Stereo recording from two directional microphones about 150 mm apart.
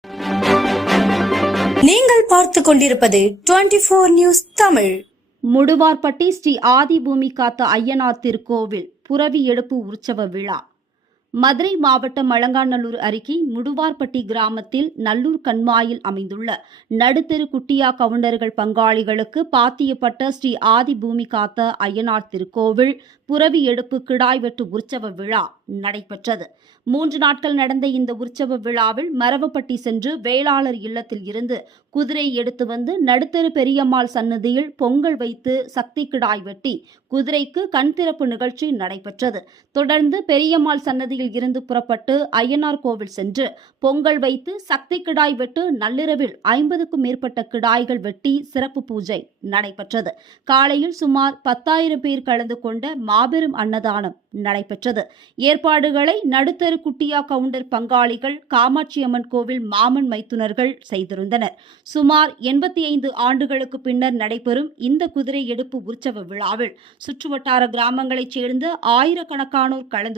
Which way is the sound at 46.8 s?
25° right (ahead or behind).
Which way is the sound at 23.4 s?
30° right (ahead or behind).